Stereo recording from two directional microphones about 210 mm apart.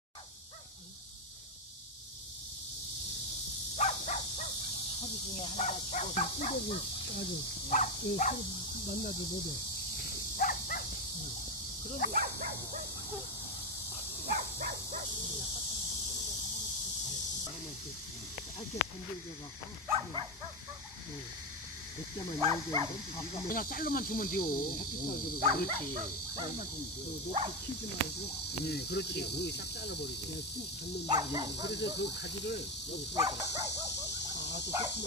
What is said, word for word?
하루 중에 하나가 뿌리고 아주 예, 서로 만나지 못해. 그런데 짧게 건들게 갖고 몇 개만 열게 그냥 쌀로만 주면 돼요. 그렇지. 쌀로만 주면 돼요. 높이 키지 말고. 네, 그렇지. 우리 싹 잘라버리고. 그냥 쭉 잡는 거야. 그래서 그 가지를 여기 풀어줘. 아, 또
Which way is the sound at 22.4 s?
25° right (ahead or behind).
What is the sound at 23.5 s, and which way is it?
Cricket, 45° left (ahead or behind).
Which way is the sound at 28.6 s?
50° left (ahead or behind).